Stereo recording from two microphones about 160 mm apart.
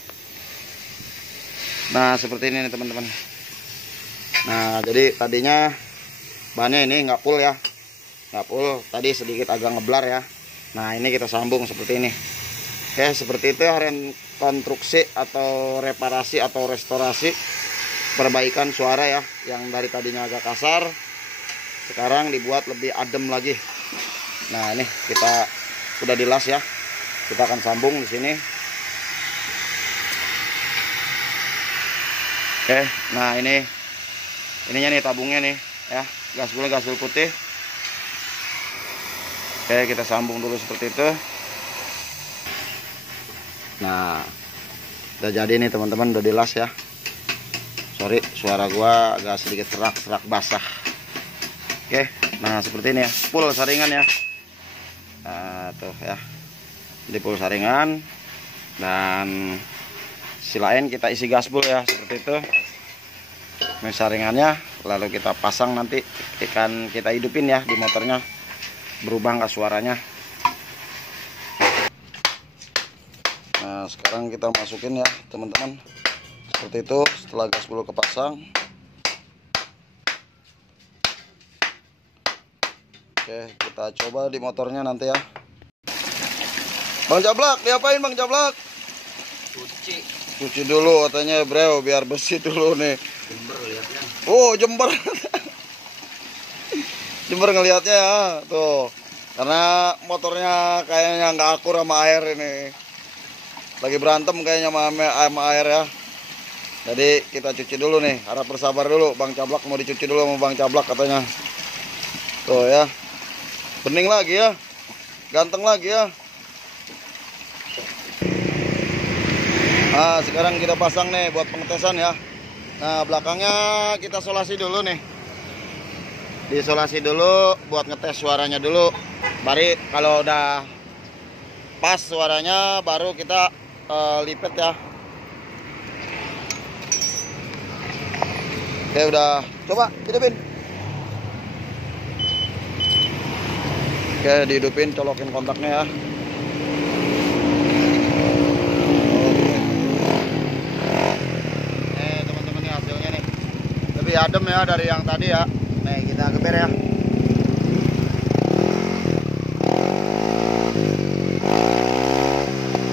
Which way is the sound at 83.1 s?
5° right (ahead or behind).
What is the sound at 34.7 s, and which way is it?
Speech, 5° left (ahead or behind).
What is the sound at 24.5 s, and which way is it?
Stir, 25° left (ahead or behind).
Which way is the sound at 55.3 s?
10° left (ahead or behind).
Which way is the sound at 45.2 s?
5° left (ahead or behind).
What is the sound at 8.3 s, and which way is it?
Speech, 5° left (ahead or behind).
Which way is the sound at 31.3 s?
5° left (ahead or behind).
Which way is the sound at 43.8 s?
30° left (ahead or behind).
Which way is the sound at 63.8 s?
Centre (ahead or behind).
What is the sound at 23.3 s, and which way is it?
Speech, 15° left (ahead or behind).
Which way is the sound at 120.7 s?
5° right (ahead or behind).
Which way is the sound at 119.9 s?
5° right (ahead or behind).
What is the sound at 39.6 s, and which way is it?
Speech, centre (ahead or behind).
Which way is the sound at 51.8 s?
10° left (ahead or behind).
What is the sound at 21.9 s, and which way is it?
Speech, 10° left (ahead or behind).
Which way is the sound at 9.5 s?
25° left (ahead or behind).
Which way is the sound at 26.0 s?
10° left (ahead or behind).